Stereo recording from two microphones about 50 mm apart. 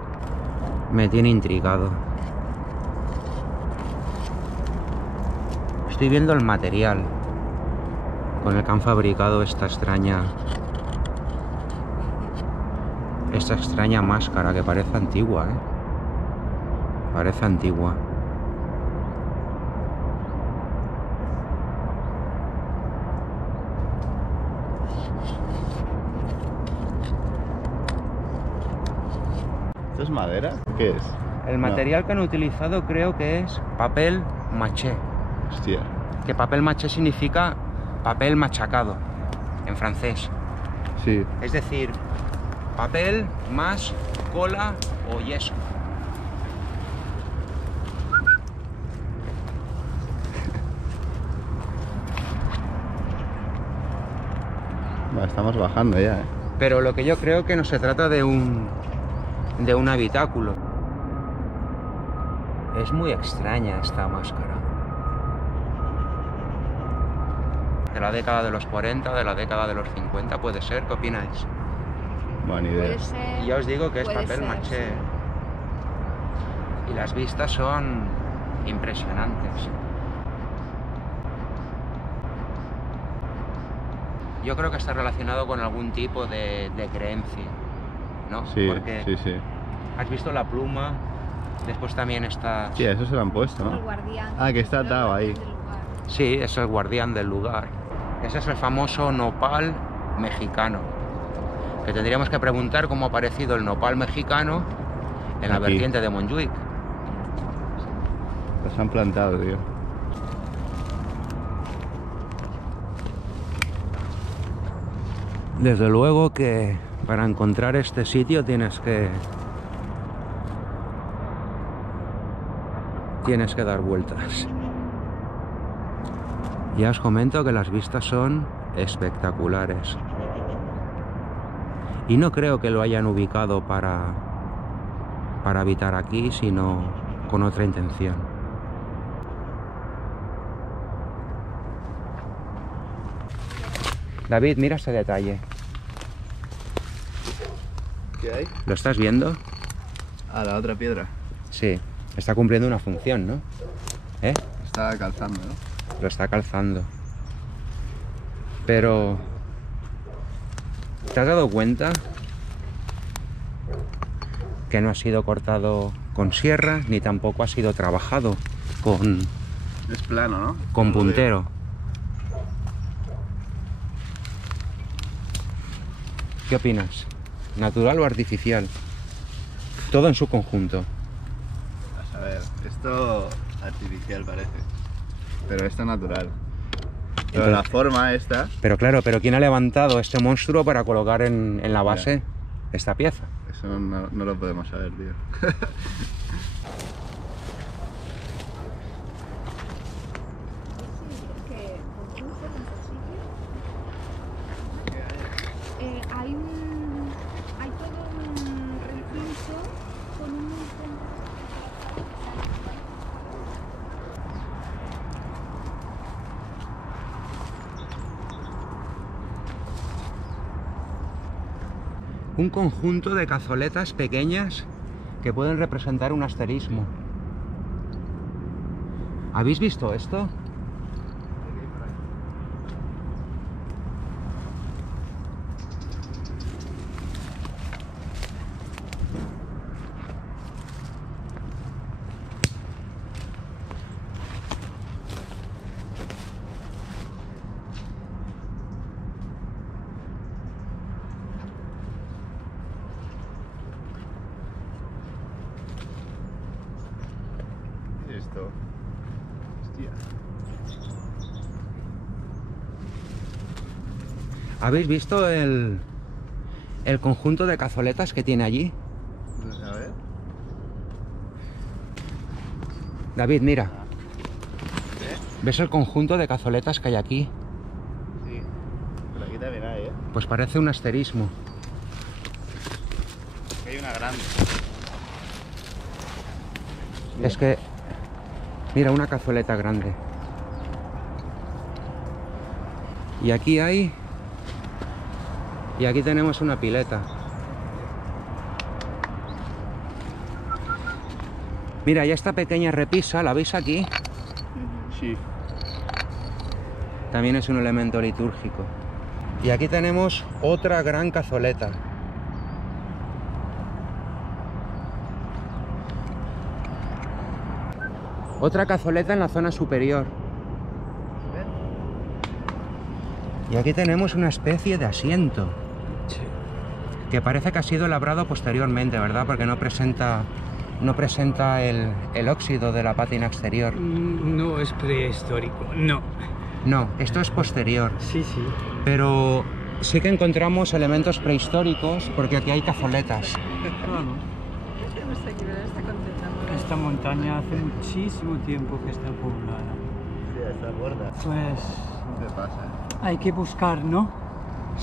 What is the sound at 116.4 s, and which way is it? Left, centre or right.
Speech, left.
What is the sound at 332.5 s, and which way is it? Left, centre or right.
Speech, left.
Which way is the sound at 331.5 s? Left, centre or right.
Left.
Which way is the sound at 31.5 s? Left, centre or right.
Left.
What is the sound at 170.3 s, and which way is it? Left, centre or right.
Speech, left.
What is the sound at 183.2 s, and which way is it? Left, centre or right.
Speech, centre.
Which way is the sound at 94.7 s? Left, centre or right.
Left.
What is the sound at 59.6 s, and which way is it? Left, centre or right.
Speech, left.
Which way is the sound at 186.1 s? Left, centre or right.
Centre.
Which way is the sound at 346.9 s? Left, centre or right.
Left.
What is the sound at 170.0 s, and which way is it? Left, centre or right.
Speech, left.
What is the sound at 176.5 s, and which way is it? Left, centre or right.
Speech, left.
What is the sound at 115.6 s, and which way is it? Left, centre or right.
Speech, left.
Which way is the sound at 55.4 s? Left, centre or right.
Left.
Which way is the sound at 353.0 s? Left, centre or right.
Left.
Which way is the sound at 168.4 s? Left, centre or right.
Centre.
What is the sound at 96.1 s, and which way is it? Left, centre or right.
Speech, left.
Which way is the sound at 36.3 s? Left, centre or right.
Left.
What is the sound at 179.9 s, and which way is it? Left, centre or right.
Speech, left.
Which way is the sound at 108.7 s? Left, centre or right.
Left.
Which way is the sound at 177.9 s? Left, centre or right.
Left.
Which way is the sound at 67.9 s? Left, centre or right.
Left.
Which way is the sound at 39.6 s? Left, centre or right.
Centre.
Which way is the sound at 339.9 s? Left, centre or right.
Left.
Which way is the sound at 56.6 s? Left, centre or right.
Left.